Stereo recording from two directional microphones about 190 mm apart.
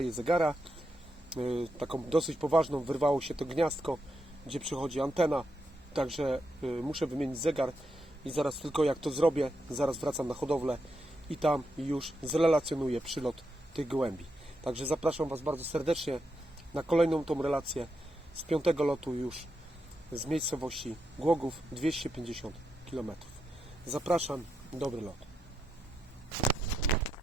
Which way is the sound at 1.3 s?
30° right (ahead or behind).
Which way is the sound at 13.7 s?
Centre (ahead or behind).